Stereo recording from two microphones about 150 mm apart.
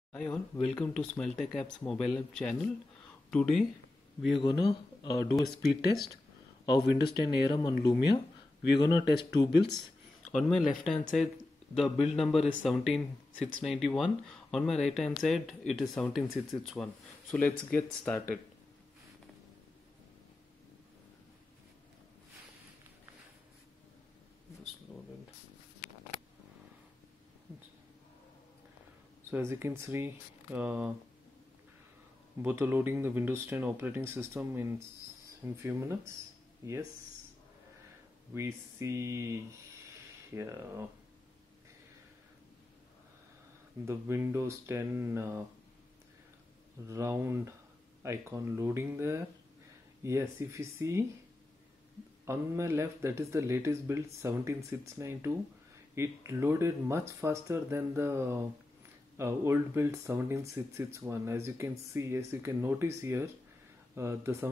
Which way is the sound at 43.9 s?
20° right (ahead or behind).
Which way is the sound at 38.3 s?
20° right (ahead or behind).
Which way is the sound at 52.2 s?
20° right (ahead or behind).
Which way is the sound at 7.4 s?
30° left (ahead or behind).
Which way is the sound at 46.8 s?
20° right (ahead or behind).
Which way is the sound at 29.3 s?
15° right (ahead or behind).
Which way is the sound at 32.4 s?
15° right (ahead or behind).